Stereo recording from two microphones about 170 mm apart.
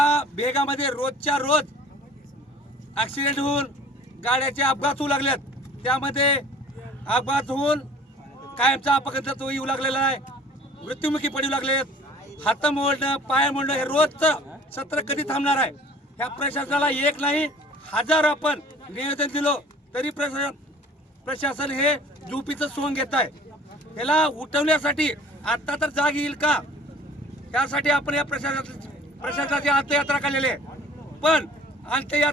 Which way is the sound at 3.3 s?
35° left (ahead or behind).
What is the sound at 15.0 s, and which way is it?
Speech, 35° left (ahead or behind).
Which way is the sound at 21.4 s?
10° left (ahead or behind).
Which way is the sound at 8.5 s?
10° left (ahead or behind).